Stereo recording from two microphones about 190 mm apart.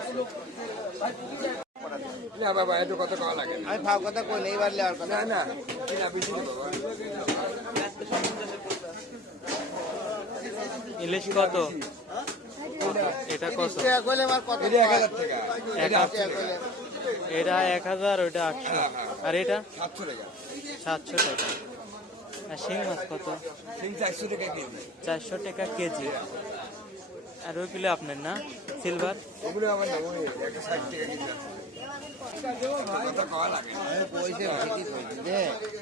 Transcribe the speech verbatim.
না বাবা একটু কত কম লাগে আমি ভাব কথা কই নেই বার লেওয়ার কথা না না না বেশি দেব বাবা ইলিশ কত এটা কত এটা কইলে আমার কত এক হাজার টাকা এক হাজার কইলে এটা এক হাজার ওটা আটশো আর এটা সাতশো টাকা সাতশো টাকা আর শিং মাছ কত শিং চারশো টাকা কেজি চারশো টাকা কেজি আর ওই কিলো আপনার না সিলভার ওগুলো আমার না ওই একশো ষাট টাকা কেজি কত কম লাগে আমি পয়সা ভেটি কই দে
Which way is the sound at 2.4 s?
25° right (ahead or behind).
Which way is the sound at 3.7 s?
5° right (ahead or behind).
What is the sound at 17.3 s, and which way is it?
Speech, centre (ahead or behind).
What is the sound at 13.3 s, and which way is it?
Speech, 5° left (ahead or behind).